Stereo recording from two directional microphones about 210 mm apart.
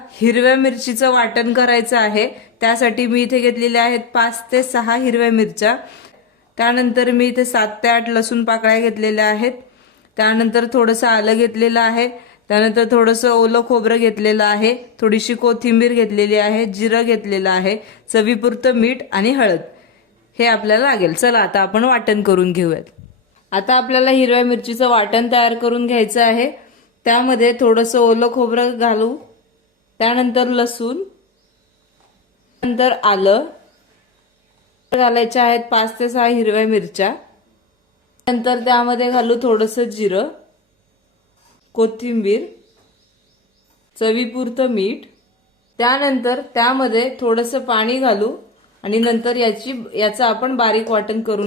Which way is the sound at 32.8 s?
30° left (ahead or behind).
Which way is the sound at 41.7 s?
30° left (ahead or behind).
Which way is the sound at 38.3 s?
20° left (ahead or behind).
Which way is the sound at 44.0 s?
25° left (ahead or behind).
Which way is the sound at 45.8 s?
15° left (ahead or behind).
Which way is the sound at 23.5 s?
35° left (ahead or behind).